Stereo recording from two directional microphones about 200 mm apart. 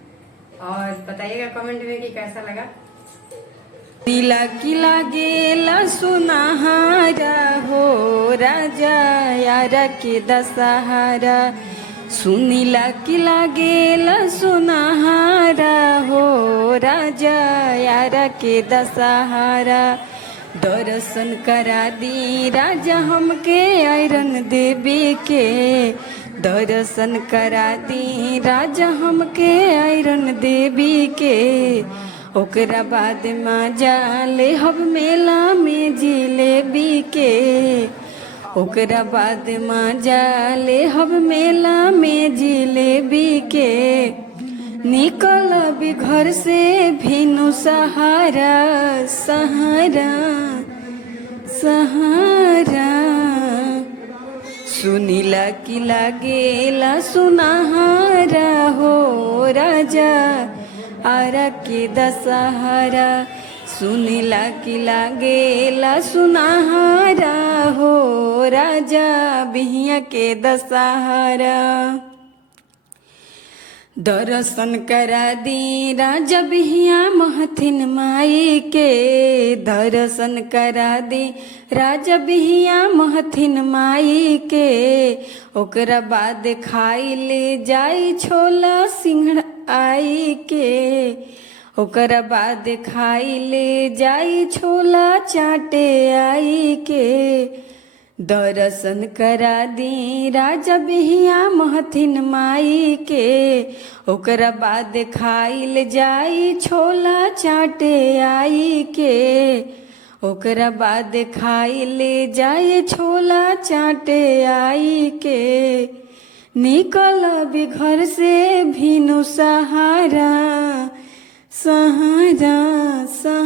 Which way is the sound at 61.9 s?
40° right (ahead or behind).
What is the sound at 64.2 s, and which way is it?
Music, 45° right (ahead or behind).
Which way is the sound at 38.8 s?
45° right (ahead or behind).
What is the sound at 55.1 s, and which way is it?
Music, 45° right (ahead or behind).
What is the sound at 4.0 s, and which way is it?
Music, 45° right (ahead or behind).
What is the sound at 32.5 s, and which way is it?
Music, 45° right (ahead or behind).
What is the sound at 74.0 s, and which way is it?
Music, 45° right (ahead or behind).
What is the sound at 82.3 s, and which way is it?
Music, 40° right (ahead or behind).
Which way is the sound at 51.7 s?
45° right (ahead or behind).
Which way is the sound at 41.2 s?
45° right (ahead or behind).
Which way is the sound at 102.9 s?
40° right (ahead or behind).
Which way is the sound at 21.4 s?
50° right (ahead or behind).